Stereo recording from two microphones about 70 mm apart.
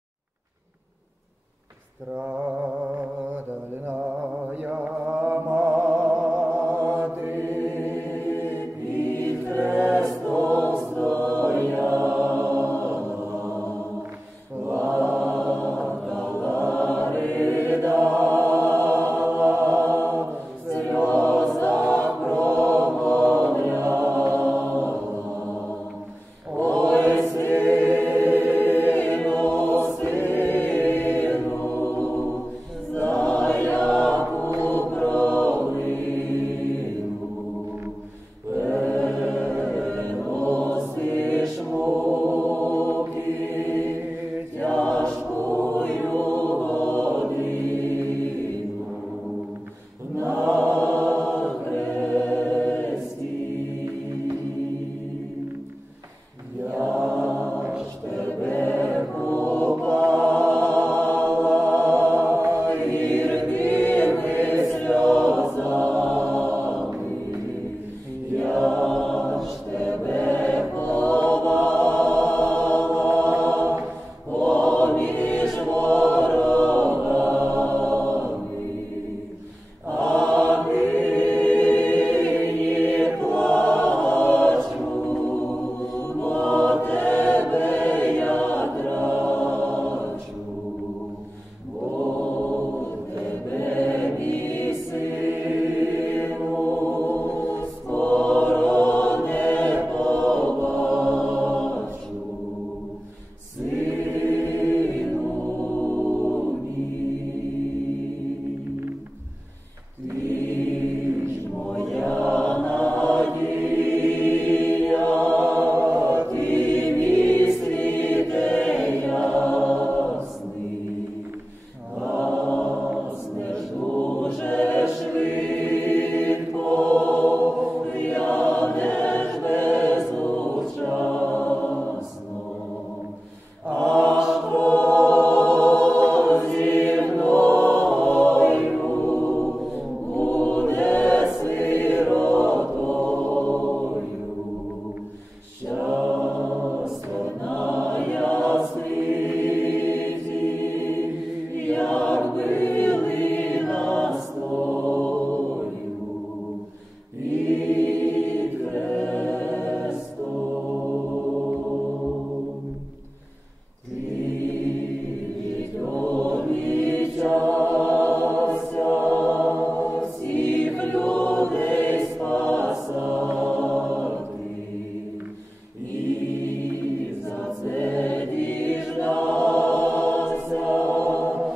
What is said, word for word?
Stradalnaya Mati, i Hristos stoяла, плакала, ридала, в сльозах промовляла: ой, сину, сину, знай яку провину, переносиш муки тяжкою годину на хресті. Я ж тебе купала гіркими сльозами, я ж тебе ховала поміж ворогами, а нині плачу, бо тебе я трачу, бо тебе, мій сину, скоро не побачу, сину мій. Ти ж моя надія, ти мій світе ясний, гаснеш дуже швидко, в'янеш безучасно, аж хто зі мною буде сиротою. Щас одна ясниці, як били настою під хрестом. Ти від обіцявся всіх людей спасати, і за це діждався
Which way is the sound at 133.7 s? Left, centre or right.
Centre.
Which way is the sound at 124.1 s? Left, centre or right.
Centre.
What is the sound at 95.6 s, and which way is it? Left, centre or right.
Chant, right.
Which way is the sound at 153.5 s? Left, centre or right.
Centre.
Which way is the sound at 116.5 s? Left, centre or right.
Left.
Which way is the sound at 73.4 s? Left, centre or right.
Left.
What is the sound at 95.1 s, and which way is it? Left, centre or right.
Choir, right.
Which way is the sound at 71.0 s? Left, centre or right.
Left.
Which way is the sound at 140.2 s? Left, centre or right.
Centre.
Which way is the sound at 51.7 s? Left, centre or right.
Left.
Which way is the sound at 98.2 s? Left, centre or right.
Centre.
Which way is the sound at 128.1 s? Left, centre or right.
Centre.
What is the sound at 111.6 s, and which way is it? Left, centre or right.
Chant, centre.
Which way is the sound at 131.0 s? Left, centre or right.
Left.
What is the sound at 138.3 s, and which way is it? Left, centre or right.
Music, centre.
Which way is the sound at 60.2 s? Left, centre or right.
Left.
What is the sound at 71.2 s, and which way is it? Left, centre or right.
Music, centre.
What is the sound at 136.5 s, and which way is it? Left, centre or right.
Choir, centre.